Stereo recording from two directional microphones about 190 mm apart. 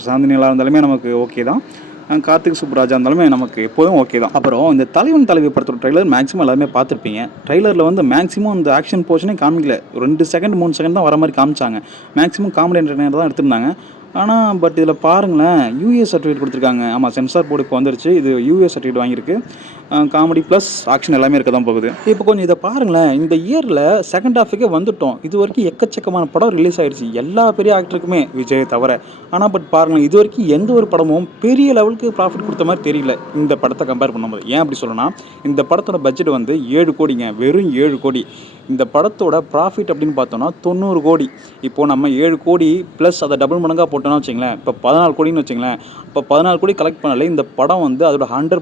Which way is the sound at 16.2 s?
35° right (ahead or behind).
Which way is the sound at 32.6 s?
30° right (ahead or behind).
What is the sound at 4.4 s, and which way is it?
A man's voice, 45° right (ahead or behind).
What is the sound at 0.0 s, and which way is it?
A man's voice, 40° right (ahead or behind).